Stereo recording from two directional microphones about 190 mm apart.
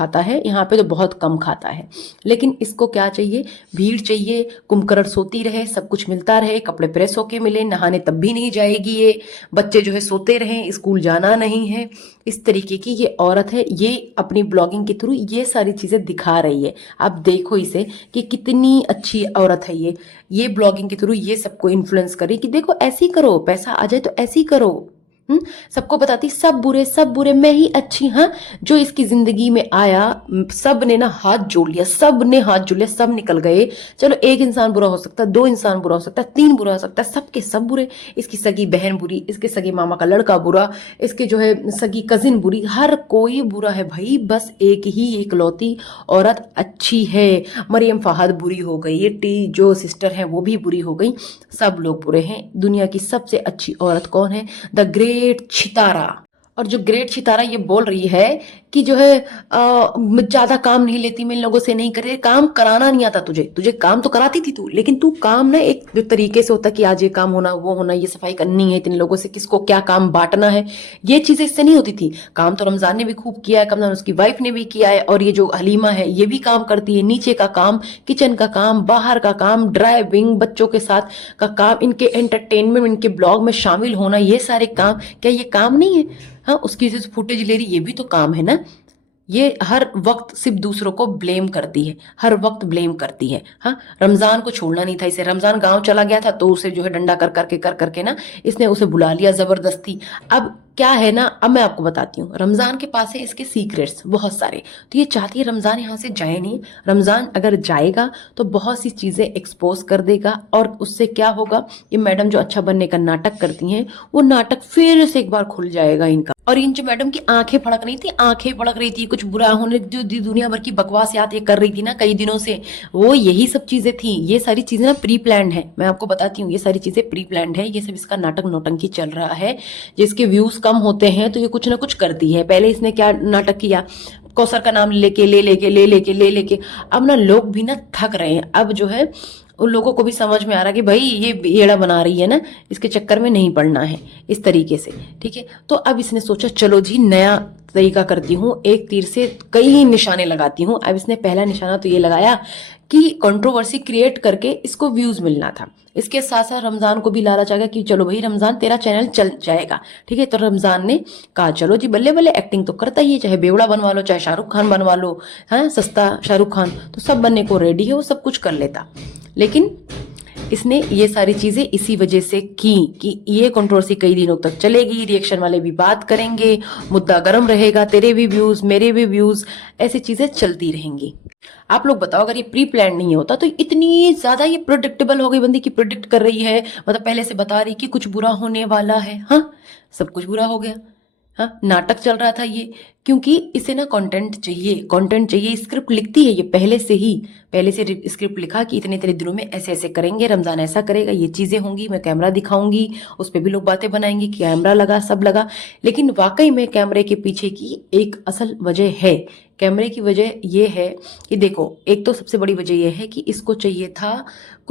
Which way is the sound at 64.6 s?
35° left (ahead or behind).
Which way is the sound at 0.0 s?
35° left (ahead or behind).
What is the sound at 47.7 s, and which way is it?
A woman's voice, 30° left (ahead or behind).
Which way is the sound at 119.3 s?
45° left (ahead or behind).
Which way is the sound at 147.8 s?
40° left (ahead or behind).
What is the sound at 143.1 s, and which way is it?
A woman's voice, 40° left (ahead or behind).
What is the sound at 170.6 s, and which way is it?
A woman's voice, 40° left (ahead or behind).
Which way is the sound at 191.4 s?
40° left (ahead or behind).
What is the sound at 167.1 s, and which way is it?
A woman's voice, 35° left (ahead or behind).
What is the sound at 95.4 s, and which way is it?
A woman's voice, 40° left (ahead or behind).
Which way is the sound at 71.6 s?
35° left (ahead or behind).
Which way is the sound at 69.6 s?
35° left (ahead or behind).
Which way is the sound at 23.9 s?
35° left (ahead or behind).